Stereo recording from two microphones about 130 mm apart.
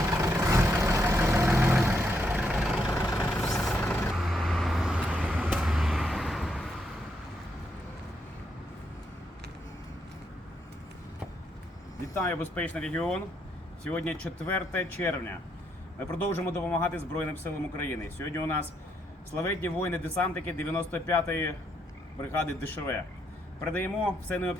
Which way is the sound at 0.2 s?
25° right (ahead or behind).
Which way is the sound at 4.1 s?
Centre (ahead or behind).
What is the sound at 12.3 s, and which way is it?
Speech, 10° left (ahead or behind).